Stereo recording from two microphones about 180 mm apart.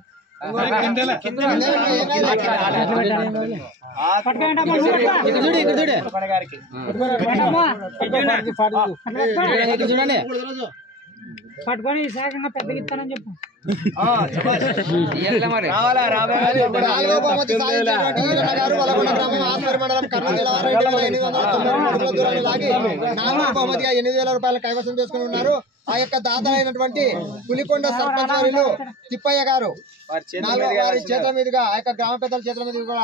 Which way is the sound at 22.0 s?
60° right (ahead or behind).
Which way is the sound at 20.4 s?
30° right (ahead or behind).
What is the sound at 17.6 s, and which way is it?
A man's voice, 50° right (ahead or behind).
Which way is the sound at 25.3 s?
60° right (ahead or behind).